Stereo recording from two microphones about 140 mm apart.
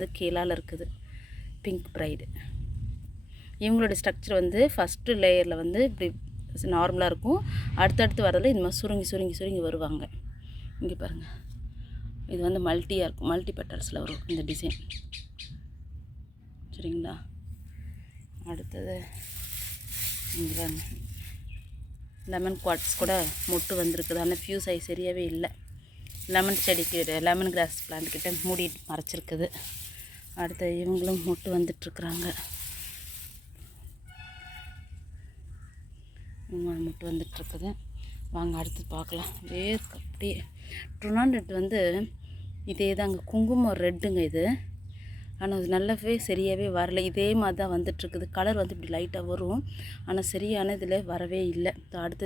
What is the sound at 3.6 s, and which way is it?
Speech, 5° right (ahead or behind).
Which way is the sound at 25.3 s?
15° left (ahead or behind).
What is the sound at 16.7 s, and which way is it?
Speech, 5° right (ahead or behind).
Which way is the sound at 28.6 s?
20° right (ahead or behind).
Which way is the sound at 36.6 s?
20° right (ahead or behind).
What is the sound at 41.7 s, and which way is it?
Speech, centre (ahead or behind).